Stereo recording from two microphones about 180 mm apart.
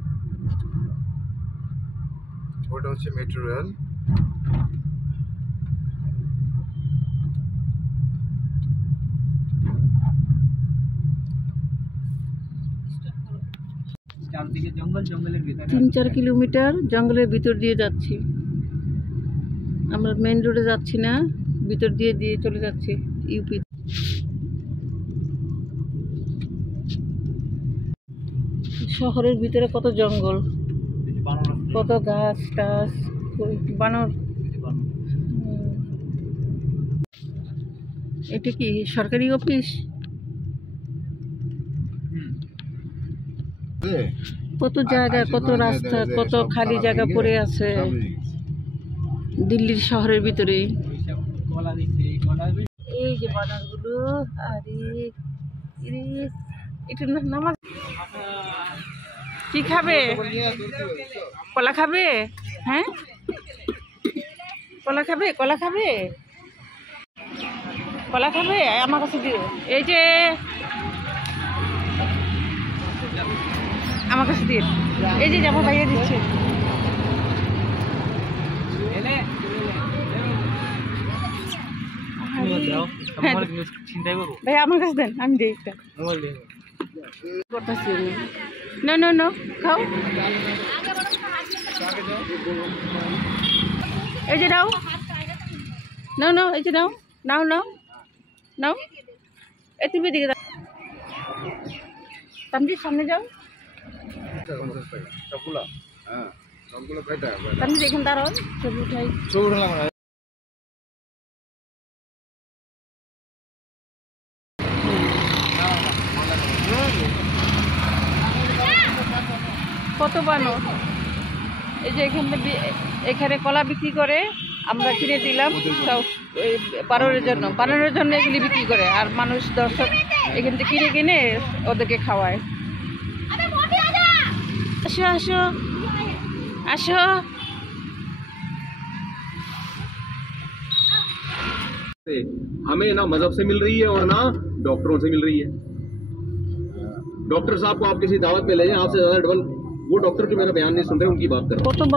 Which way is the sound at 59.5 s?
Centre (ahead or behind).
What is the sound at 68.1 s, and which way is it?
Speech, centre (ahead or behind).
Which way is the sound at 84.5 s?
15° left (ahead or behind).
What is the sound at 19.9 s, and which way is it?
Speech, 10° left (ahead or behind).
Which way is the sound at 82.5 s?
25° right (ahead or behind).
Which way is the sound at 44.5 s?
15° left (ahead or behind).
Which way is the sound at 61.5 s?
5° right (ahead or behind).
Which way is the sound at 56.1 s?
20° right (ahead or behind).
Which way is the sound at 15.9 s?
15° left (ahead or behind).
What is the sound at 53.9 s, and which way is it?
Speech, 20° right (ahead or behind).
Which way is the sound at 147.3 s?
25° left (ahead or behind).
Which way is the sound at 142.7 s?
20° left (ahead or behind).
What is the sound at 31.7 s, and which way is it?
Speech, 15° right (ahead or behind).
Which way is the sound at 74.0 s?
5° left (ahead or behind).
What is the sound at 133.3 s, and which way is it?
Children playing, 50° right (ahead or behind).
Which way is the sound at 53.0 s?
20° right (ahead or behind).